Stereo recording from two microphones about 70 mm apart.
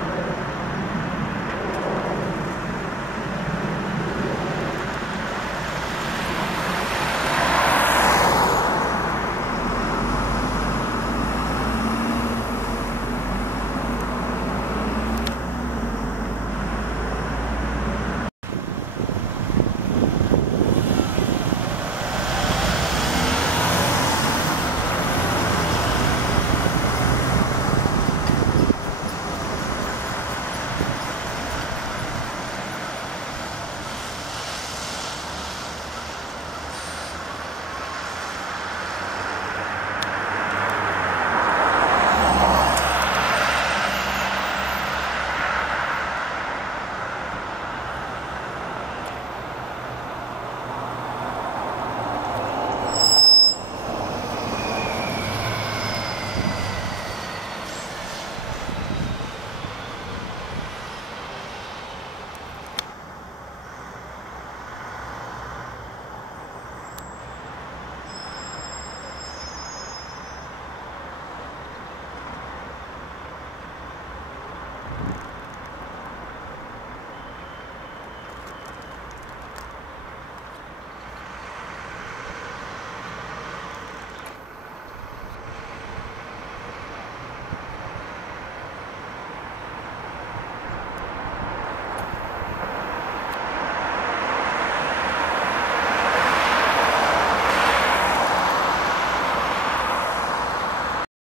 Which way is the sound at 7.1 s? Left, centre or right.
Centre.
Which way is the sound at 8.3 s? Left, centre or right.
Left.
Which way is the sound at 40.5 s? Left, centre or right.
Right.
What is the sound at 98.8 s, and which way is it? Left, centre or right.
Vehicle, centre.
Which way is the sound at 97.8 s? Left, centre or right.
Left.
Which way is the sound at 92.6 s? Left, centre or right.
Right.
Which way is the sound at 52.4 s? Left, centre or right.
Right.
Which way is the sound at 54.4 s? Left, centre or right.
Right.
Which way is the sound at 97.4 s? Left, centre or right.
Centre.